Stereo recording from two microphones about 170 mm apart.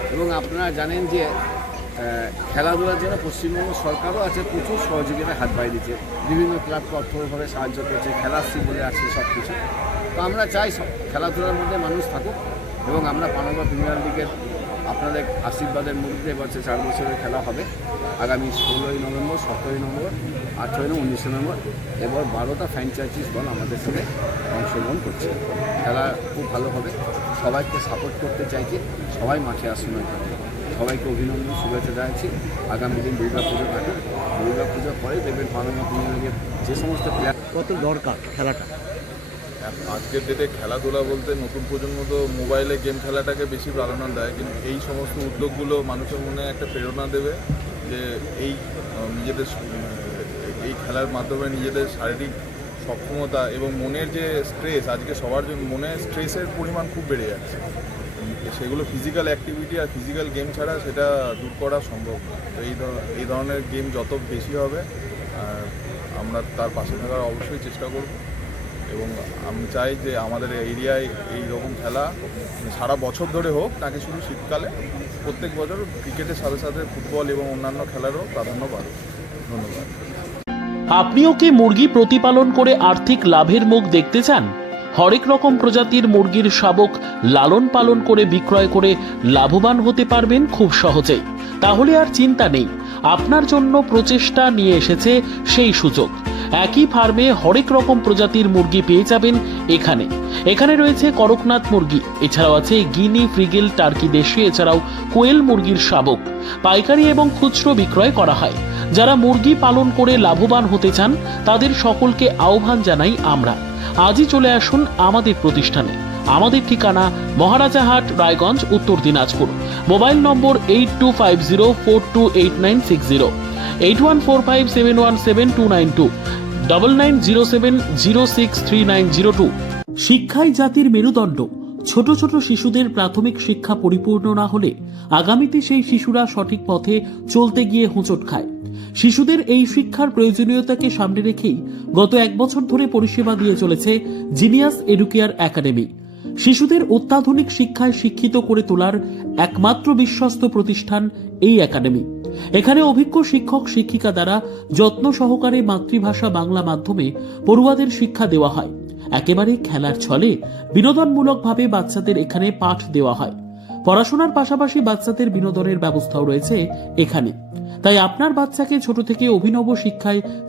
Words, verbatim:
এবং আপনারা জানেন যে খেলাধুলার জন্য পশ্চিমবঙ্গ সরকারও আছে প্রচুর সহযোগিতা হাত বাড়িয়ে দিচ্ছে, বিভিন্ন ক্লাব কঠোরভাবে সাহায্য করছে, খেলাশ্রী বলে আছে সব কিছু। তো আমরা চাই খেলাধুলার মধ্যে মানুষ থাকুক এবং আমরা পানাগড় প্রিমিয়ার লিগের আপনাদের আশীর্বাদের মধ্যে এবছর চার বছরের খেলা হবে। আগামী ষোলোই নভেম্বর, সতেরোই নভেম্বর, আঠেরোই নভেম্বর, উনিশে নভেম্বর এবার বারোটা ফ্র্যাঞ্চাইজিস দল আমাদের সাথে অংশগ্রহণ করছে। খেলা খুব ভালো হবে, সবাইকে সাপোর্ট করতে চাইছি, সবাই মাঠে আসুন। সবাইকে অভিনন্দন, শুভেচ্ছা জানাচ্ছি। আগামী দিন দুর্গা পুজো থাকে, দুর্গা পুজোর পরে দেখবেন পানাগড় প্রিমিয়ার লিগের যে সমস্ত প্লেয়ার কত দরকার খেলাটা। আজকের ডেটে খেলাধুলা বলতে নতুন প্রজন্ম তো মোবাইলে গেম খেলাটাকে বেশি প্রাধান্য দেয়, কিন্তু এই সমস্ত উদ্যোগগুলো মানুষের মনে একটা প্রেরণা দেবে যে এই নিজেদের এই খেলার মাধ্যমে নিজেদের শারীরিক সক্ষমতা এবং মনের যে স্ট্রেস, আজকে সবার জন্য মনে স্ট্রেসের পরিমাণ খুব বেড়ে যাচ্ছে, সেগুলো ফিজিক্যাল অ্যাক্টিভিটি আর ফিজিক্যাল গেম ছাড়া সেটা দূর করা সম্ভব না। তো এই এই ধরনের গেম যত বেশি হবে আমরা তার পাশে থাকার অবশ্যই চেষ্টা করব এবং আমি চাই যে আমাদের এরিয়ায় এই রকম খেলা সারা বছর ধরে হোক, নাকি শুধু শীতকালে, প্রত্যেক বছর ক্রিকেটের সাথে সাথে ফুটবল এবং অন্যান্য খেলারও প্রাধান্য বাড়ে। ধন্যবাদ। আপনিও কি মুরগি প্রতিপালন করে আর্থিক লাভের মুখ দেখতে চান? হরেক রকম প্রজাতির মুরগির শাবক লালন পালন করে বিক্রয় করে লাভবান হতে পারবেন খুব সহজেই। তাহলে আর চিন্তা নেই, আপনার জন্য প্রচেষ্টা নিয়ে এসেছে সেই সুযোগ। একই ফার্মে হরেক রকম প্রজাতির মুরগি পেয়ে যাবেন এখানে। এখানে রয়েছে করকনাথ মুরগি, এছাড়াও আছে গিনি, ফ্রিগেল, টার্কি দেশি, এছাড়াও কোয়েল মুরগির শাবক। পাইকারি এবং খুচরো বিক্রয় করা হয়। যারা মুরগি পালন করে লাভবান হতে চান তাদের সকলকে আহ্বান জানাই আমরা। আজই চলে আসুন আমাদের প্রতিষ্ঠানে। আমাদের ঠিকানা মহারাজাহাট, রায়গঞ্জ, উত্তর Dinajpur. Mobile number eight two five zero four two eight nine six zero, eight one four five seven one seven two nine two, double nine zero seven zero six three nine zero two. শিক্ষাই জাতির মেরুদণ্ড। ছোট ছোট শিশুদের প্রাথমিক শিক্ষা পরিপূর্ণ না হলে আগামীতে সেই শিশুরা সঠিক পথে চলতে গিয়ে হোঁচট খায়। শিশুদের এই শিক্ষার প্রয়োজনীয়তাকে সামনে রেখেই গত এক বছর ধরে পরিষেবা দিয়ে চলেছে জিনিয়াস এডুকেয়ার একাডেমি। শিশুদের অত্যাধুনিক শিক্ষায় শিক্ষিত করে তোলার একমাত্র বিশ্বস্ত প্রতিষ্ঠান এই একাডেমি। এখানে অভিজ্ঞ শিক্ষক শিক্ষিকা দ্বারা যত্ন সহকারে মাতৃভাষা বাংলা মাধ্যমে পড়ুয়াদের শিক্ষা দেওয়া হয়। একেবারে খেলার ছলে বিনোদনমূলকভাবে বাচ্চাদের এখানে পাঠ দেওয়া হয়। পড়াশোনার পাশাপাশি বাচ্চাদের বিনোদনের ব্যবস্থাও রয়েছে এখানে। তাই আপনার বাচ্চাকে ছোট থেকে অভিনব শিক্ষায়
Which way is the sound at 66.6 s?
10° left (ahead or behind).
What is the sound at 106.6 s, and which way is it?
Speech, 30° right (ahead or behind).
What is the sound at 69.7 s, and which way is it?
Speech, 5° left (ahead or behind).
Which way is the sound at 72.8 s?
10° left (ahead or behind).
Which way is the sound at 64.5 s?
15° left (ahead or behind).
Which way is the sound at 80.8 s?
25° right (ahead or behind).